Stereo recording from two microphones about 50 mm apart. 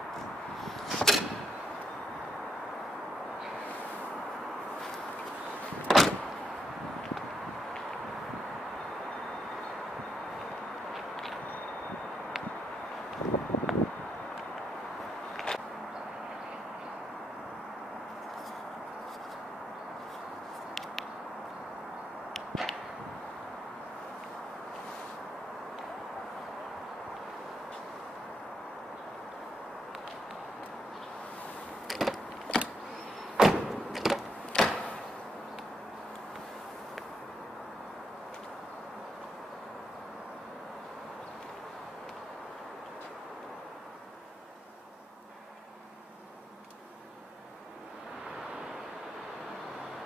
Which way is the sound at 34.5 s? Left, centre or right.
Centre.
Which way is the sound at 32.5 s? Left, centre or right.
Centre.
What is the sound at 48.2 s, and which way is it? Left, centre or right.
Vehicle, centre.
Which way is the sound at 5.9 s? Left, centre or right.
Centre.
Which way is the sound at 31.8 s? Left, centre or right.
Centre.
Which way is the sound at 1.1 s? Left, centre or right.
Centre.